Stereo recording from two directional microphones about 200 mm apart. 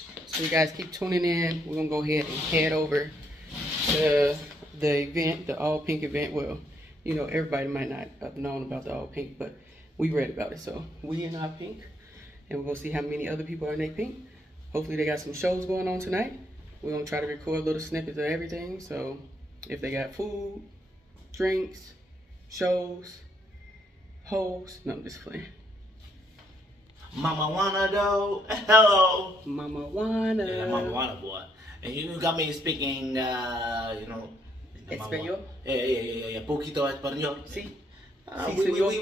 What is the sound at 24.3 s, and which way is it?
Speech, 15° right (ahead or behind).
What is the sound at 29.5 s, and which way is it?
Speech, 5° right (ahead or behind).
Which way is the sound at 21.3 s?
15° right (ahead or behind).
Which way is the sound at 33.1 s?
20° right (ahead or behind).